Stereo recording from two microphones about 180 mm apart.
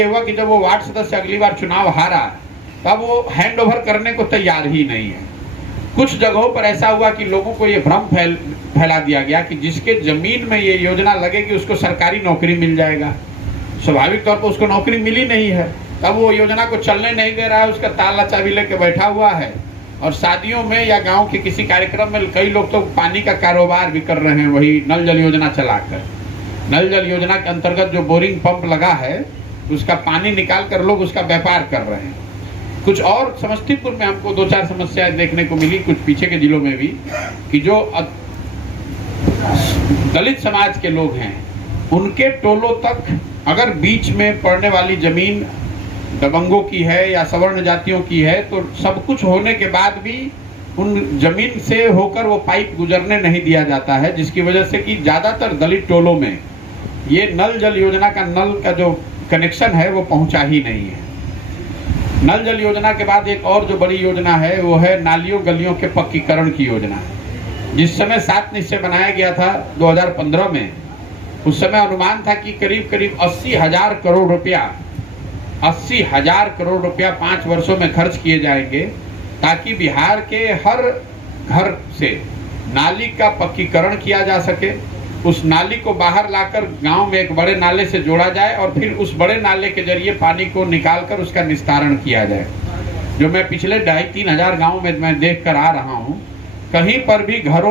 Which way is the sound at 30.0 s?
30° left (ahead or behind).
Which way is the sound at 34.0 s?
30° left (ahead or behind).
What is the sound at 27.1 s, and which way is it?
Speech, 30° left (ahead or behind).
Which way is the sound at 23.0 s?
30° left (ahead or behind).